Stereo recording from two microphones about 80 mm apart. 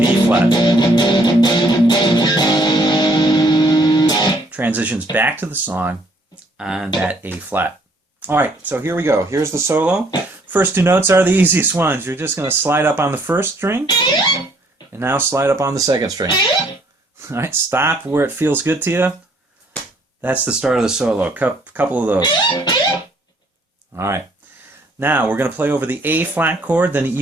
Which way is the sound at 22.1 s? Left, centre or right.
Left.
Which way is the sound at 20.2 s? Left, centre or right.
Right.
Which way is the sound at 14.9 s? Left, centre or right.
Right.